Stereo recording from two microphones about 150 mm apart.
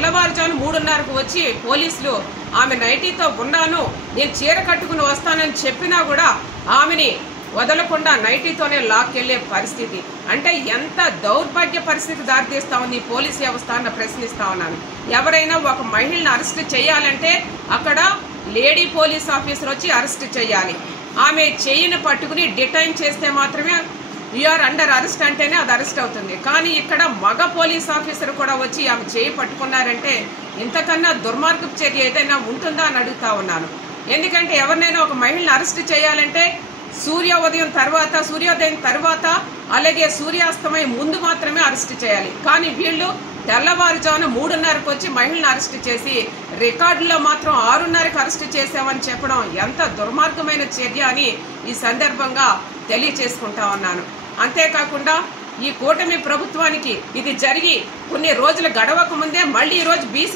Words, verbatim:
తెల్లవారుజామున మూడున్నరకు వచ్చి పోలీసులు ఆమె నైటీతో ఉన్నాను, నేను చీర కట్టుకుని వస్తానని చెప్పినా కూడా ఆమెని వదలకుండా నైటీతోనే లాక్కెళ్లే పరిస్థితి. అంటే ఎంత దౌర్భాగ్య పరిస్థితి దారితీస్తా ఉంది ఈ పోలీస్ వ్యవస్థ అన్న ప్రశ్నిస్తా ఉన్నాను. ఎవరైనా ఒక మహిళను అరెస్ట్ చేయాలంటే అక్కడ లేడీ పోలీస్ ఆఫీసర్ వచ్చి అరెస్ట్ చేయాలి. ఆమె చెయ్యిని పట్టుకుని డిటైన్ చేస్తే మాత్రమే యూఆర్ అండర్ అరెస్ట్ అంటేనే అది అరెస్ట్ అవుతుంది. కానీ ఇక్కడ మగ పోలీస్ ఆఫీసర్ కూడా వచ్చి ఆమె చేయి పట్టుకున్నారంటే ఇంతకన్నా దుర్మార్గపు చర్య ఏదైనా ఉంటుందా అని అడుగుతా ఉన్నాను. ఎందుకంటే ఎవరినైనా ఒక మహిళను అరెస్ట్ చేయాలంటే సూర్య ఉదయం తర్వాత సూర్యోదయం తర్వాత అలాగే సూర్యాస్తమయం ముందు మాత్రమే అరెస్ట్ చేయాలి. కానీ వీళ్ళు తెల్లవారుజామున మూడున్నరకు వచ్చి మహిళను అరెస్ట్ చేసి రికార్డులో మాత్రం ఆరున్నరకు అరెస్ట్ చేసామని చెప్పడం ఎంత దుర్మార్గమైన చర్య అని ఈ సందర్భంగా తెలియచేసుకుంటా ఉన్నాను. అంతేకాకుండా ఈ కూటమి ప్రభుత్వానికి ఇది జరిగి కొన్ని రోజులు గడవక ముందే మళ్ళీ ఈరోజు బీసీ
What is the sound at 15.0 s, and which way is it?
A woman's voice, 15° left (ahead or behind).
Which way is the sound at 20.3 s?
15° left (ahead or behind).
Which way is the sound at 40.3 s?
15° left (ahead or behind).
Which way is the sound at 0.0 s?
15° left (ahead or behind).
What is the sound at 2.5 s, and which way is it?
A woman's voice, 15° left (ahead or behind).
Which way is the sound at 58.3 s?
15° left (ahead or behind).